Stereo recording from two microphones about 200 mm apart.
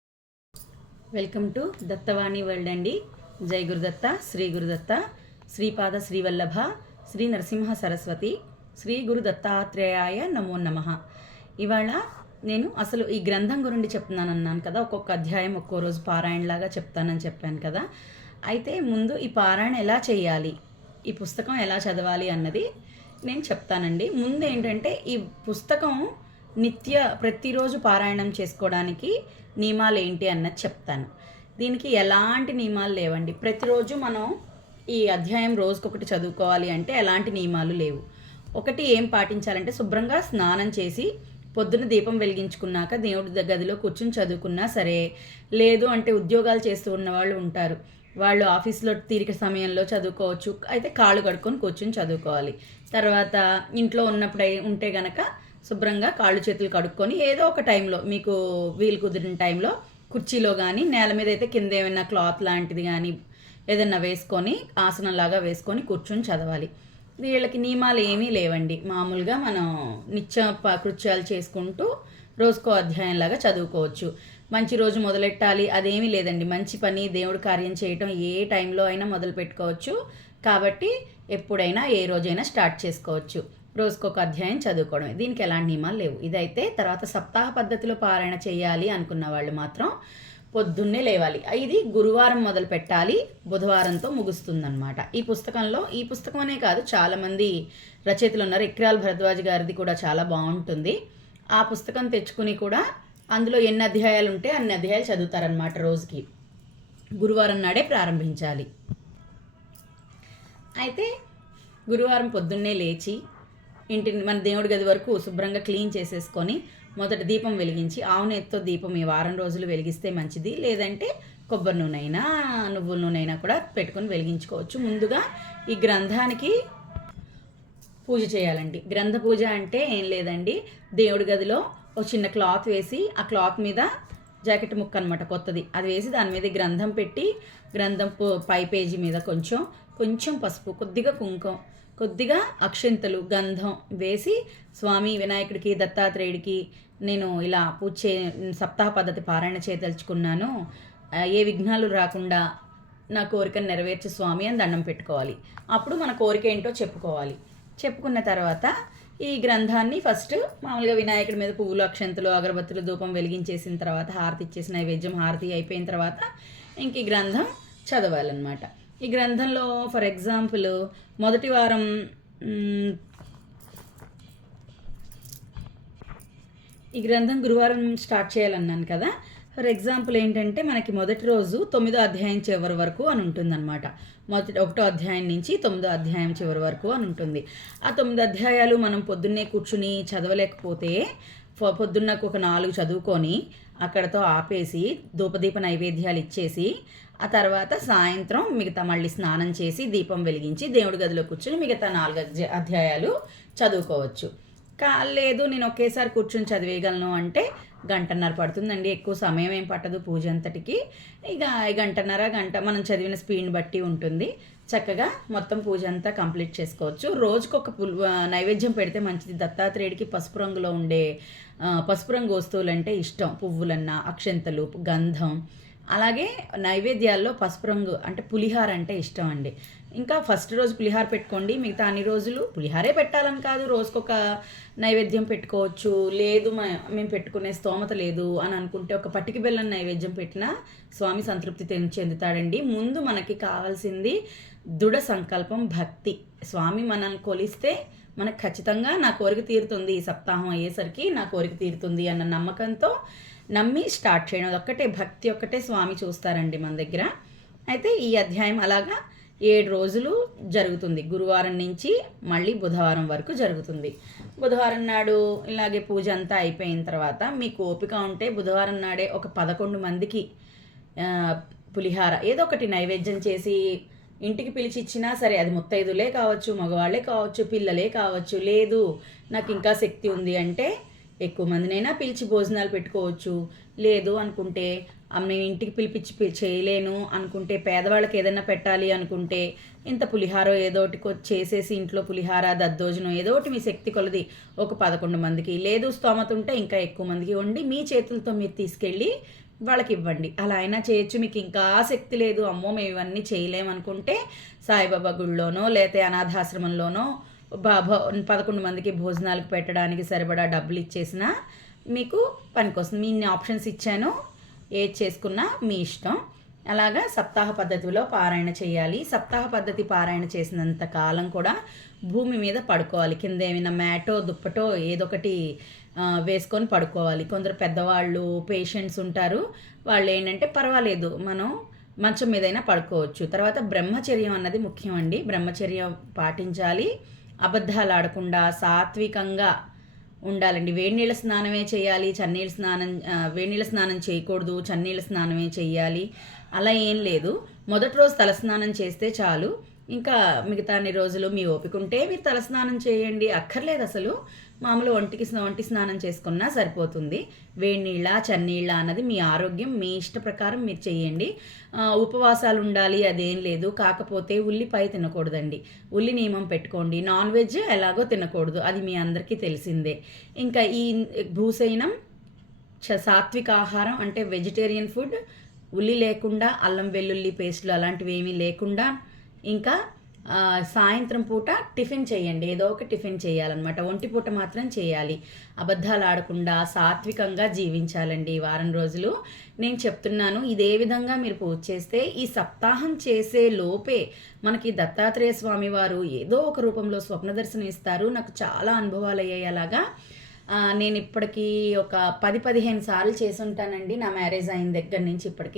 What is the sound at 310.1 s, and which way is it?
Speech, 40° right (ahead or behind).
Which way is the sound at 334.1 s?
40° right (ahead or behind).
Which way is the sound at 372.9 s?
35° right (ahead or behind).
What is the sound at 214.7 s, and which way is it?
A woman's voice, 35° right (ahead or behind).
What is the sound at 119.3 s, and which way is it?
Speech, 35° right (ahead or behind).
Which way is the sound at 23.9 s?
35° right (ahead or behind).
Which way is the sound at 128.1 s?
30° right (ahead or behind).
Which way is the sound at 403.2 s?
30° right (ahead or behind).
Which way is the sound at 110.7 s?
30° right (ahead or behind).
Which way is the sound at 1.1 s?
35° right (ahead or behind).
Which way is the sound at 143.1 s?
35° right (ahead or behind).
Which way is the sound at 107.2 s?
35° right (ahead or behind).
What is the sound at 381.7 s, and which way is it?
A woman's voice, 35° right (ahead or behind).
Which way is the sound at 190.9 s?
35° right (ahead or behind).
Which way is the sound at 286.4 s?
35° right (ahead or behind).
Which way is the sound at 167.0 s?
35° right (ahead or behind).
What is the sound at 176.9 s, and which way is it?
A woman's voice, 35° right (ahead or behind).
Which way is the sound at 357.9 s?
35° right (ahead or behind).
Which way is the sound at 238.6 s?
35° right (ahead or behind).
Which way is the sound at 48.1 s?
40° right (ahead or behind).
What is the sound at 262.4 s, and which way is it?
A woman's voice, 35° right (ahead or behind).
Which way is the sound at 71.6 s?
35° right (ahead or behind).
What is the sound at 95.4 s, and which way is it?
A woman's voice, 35° right (ahead or behind).